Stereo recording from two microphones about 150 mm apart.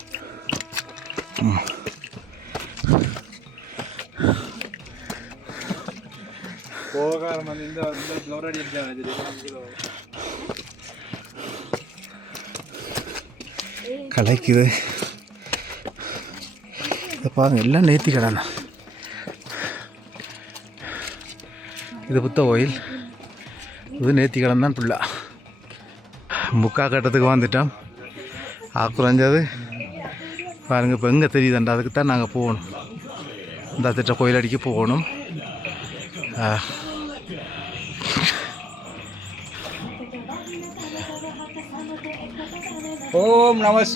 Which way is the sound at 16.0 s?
75° right (ahead or behind).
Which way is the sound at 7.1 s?
Centre (ahead or behind).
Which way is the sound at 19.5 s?
10° right (ahead or behind).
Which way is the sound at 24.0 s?
5° right (ahead or behind).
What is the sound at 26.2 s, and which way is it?
Speech, 10° right (ahead or behind).